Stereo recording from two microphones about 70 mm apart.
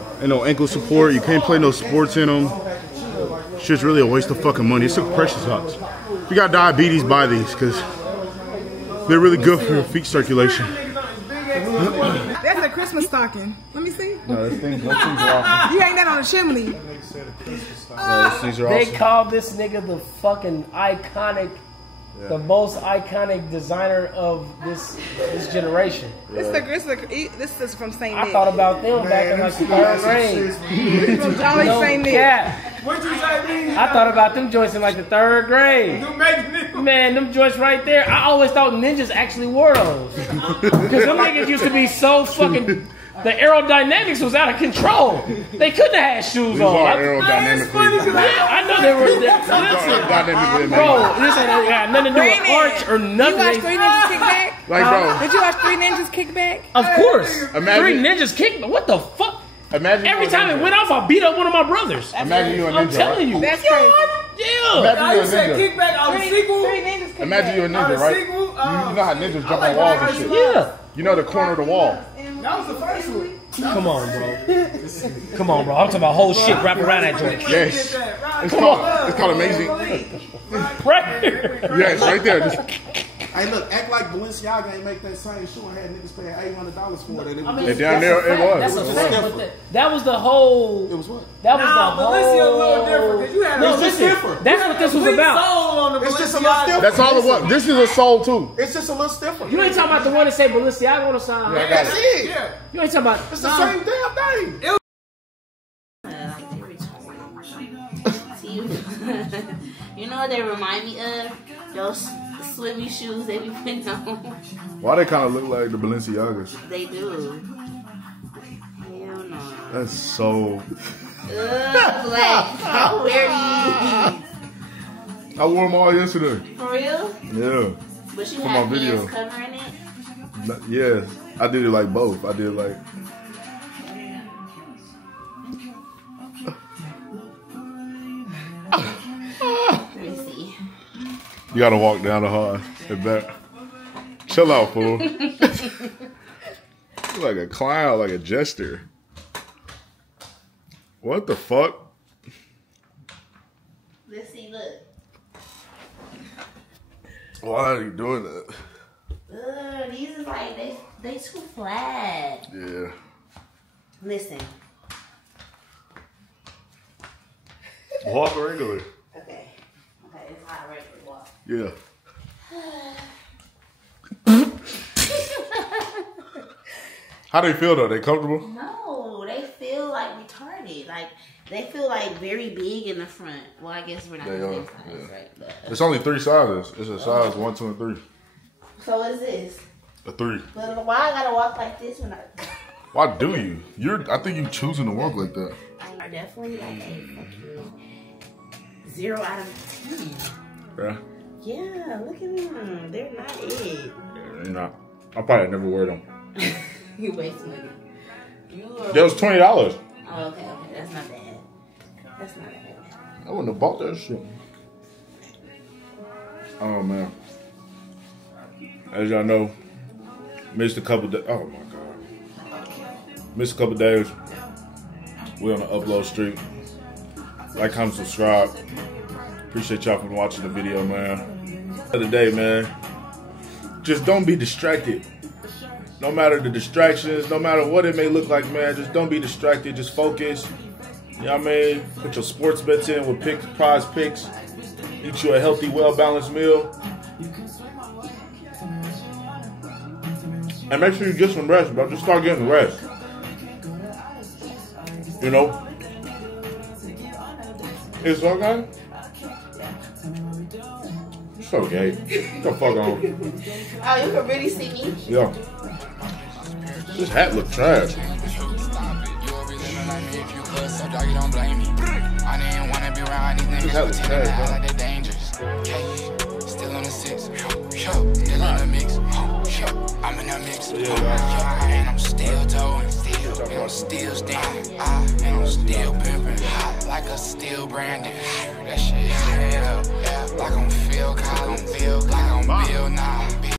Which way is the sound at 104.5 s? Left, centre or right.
Centre.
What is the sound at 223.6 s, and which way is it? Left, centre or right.
Speech, centre.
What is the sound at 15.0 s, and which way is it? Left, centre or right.
Speech, left.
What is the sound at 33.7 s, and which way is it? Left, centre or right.
Speech, left.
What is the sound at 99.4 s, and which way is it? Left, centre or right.
A man's voice, right.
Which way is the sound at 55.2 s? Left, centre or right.
Left.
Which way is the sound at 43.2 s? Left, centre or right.
Centre.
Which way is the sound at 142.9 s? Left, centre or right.
Centre.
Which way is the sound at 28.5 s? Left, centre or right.
Left.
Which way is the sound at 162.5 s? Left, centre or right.
Centre.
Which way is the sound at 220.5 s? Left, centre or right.
Centre.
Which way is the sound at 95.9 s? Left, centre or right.
Centre.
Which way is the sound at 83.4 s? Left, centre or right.
Left.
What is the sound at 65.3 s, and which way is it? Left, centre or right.
Speech, left.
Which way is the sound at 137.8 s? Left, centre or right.
Centre.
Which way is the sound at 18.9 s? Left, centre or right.
Left.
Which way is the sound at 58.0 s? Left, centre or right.
Centre.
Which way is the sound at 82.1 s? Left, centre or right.
Centre.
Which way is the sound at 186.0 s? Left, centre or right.
Centre.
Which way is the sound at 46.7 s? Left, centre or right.
Centre.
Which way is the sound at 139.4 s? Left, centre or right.
Right.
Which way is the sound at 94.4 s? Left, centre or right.
Left.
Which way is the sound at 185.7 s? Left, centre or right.
Centre.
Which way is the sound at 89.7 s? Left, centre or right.
Left.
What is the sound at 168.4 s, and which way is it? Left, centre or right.
Speech, centre.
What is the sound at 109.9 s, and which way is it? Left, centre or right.
Speech, centre.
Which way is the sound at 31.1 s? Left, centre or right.
Centre.